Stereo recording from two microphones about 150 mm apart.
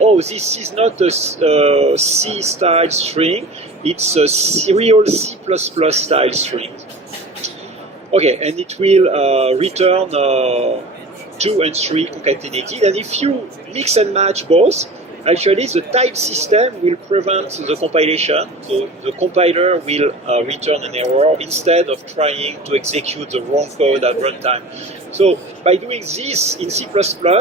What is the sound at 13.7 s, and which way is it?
Speech, 45° right (ahead or behind).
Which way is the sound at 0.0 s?
45° right (ahead or behind).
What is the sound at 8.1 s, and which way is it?
Speech, 45° right (ahead or behind).